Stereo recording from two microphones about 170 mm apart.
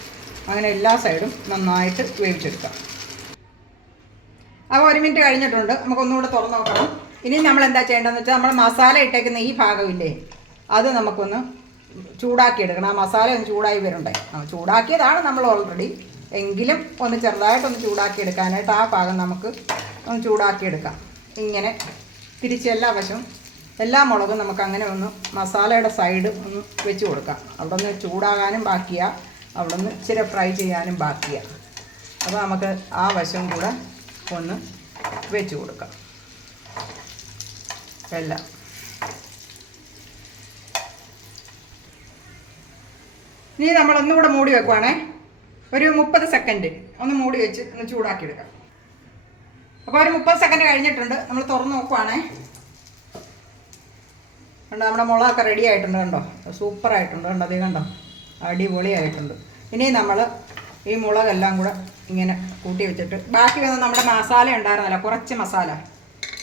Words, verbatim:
അങ്ങനെ എല്ലാ സൈഡും നന്നായിട്ട് വേവിച്ചെടുക്കാം. അപ്പോൾ ഒരു മിനിറ്റ് കഴിഞ്ഞിട്ടുണ്ട്. നമുക്കൊന്നുകൂടെ തുറന്ന് നോക്കണം. ഇനി നമ്മൾ എന്താ ചെയ്യേണ്ടതെന്ന് വെച്ചാൽ നമ്മൾ മസാല ഇട്ടേക്കുന്ന ഈ ഭാഗമില്ലേ, അത് നമുക്കൊന്ന് ചൂടാക്കി എടുക്കണം. ആ മസാല ഒന്ന് ചൂടായി വരുന്നുണ്ടേ. ആ ചൂടാക്കിയതാണ് നമ്മൾ ഓൾറെഡി, എങ്കിലും ഒന്ന് ചെറുതായിട്ടൊന്ന് ചൂടാക്കി എടുക്കാനായിട്ട് ആ ഭാഗം നമുക്ക് ഒന്ന് ചൂടാക്കിയെടുക്കാം. ഇങ്ങനെ തിരിച്ചെല്ലാ വശവും എല്ലാ മുളകും നമുക്ക് അങ്ങനെ ഒന്ന് മസാലയുടെ സൈഡ് ഒന്ന് വെച്ച് കൊടുക്കാം. അവിടെ നിന്ന് ചൂടാകാനും ബാക്കിയാണ്, അവിടെ നിന്ന് ഇച്ചിരി ഫ്രൈ ചെയ്യാനും ബാക്കിയാണ്. അപ്പോൾ നമുക്ക് ആ വശം കൂടെ ഒന്ന് വെച്ച് കൊടുക്കാം എല്ലാം. ഇനി നമ്മളൊന്നും കൂടെ മൂടി വെക്കുവാണേ, ഒരു മുപ്പത് സെക്കൻഡ് ഒന്ന് മൂടി വെച്ച് ഒന്ന് ചൂടാക്കി എടുക്കാം. അപ്പോൾ ഒരു മുപ്പത് സെക്കൻഡ് കഴിഞ്ഞിട്ടുണ്ട്. നമ്മൾ തുറന്ന് നോക്കുവാണേ. കണ്ടോ, നമ്മുടെ മുളകൊക്കെ റെഡി ആയിട്ടുണ്ട്. കണ്ടോ, സൂപ്പറായിട്ടുണ്ട്. കണ്ടോ, അതേ കണ്ടോ, അടിപൊളിയായിട്ടുണ്ട്. ഇനി നമ്മൾ ഈ മുളകെല്ലാം കൂടെ ഇങ്ങനെ കൂട്ടി വെച്ചിട്ട് ബാക്കി വന്ന് നമ്മുടെ മസാല ഉണ്ടായിരുന്നല്ലോ, കുറച്ച് മസാല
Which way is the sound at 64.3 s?
45° right (ahead or behind).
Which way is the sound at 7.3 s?
35° right (ahead or behind).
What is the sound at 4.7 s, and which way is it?
A woman's voice, 45° right (ahead or behind).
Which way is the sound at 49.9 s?
45° right (ahead or behind).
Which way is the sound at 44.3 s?
55° right (ahead or behind).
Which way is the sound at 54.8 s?
35° right (ahead or behind).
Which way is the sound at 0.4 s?
40° right (ahead or behind).